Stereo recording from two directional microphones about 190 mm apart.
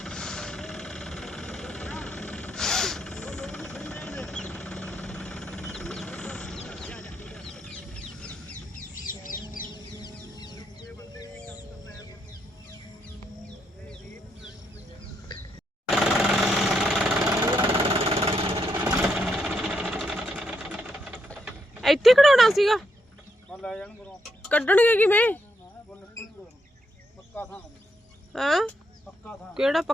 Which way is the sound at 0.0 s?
5° left (ahead or behind).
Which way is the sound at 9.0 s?
45° left (ahead or behind).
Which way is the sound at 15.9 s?
Centre (ahead or behind).